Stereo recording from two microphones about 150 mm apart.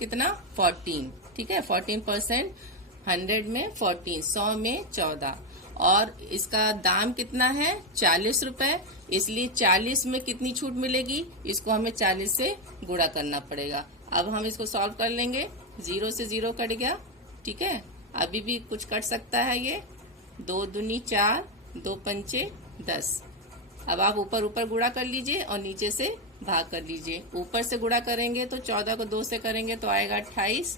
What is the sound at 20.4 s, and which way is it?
Speech, 60° right (ahead or behind).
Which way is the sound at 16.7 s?
60° right (ahead or behind).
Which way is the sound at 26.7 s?
20° right (ahead or behind).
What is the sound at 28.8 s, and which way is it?
Speech, 65° right (ahead or behind).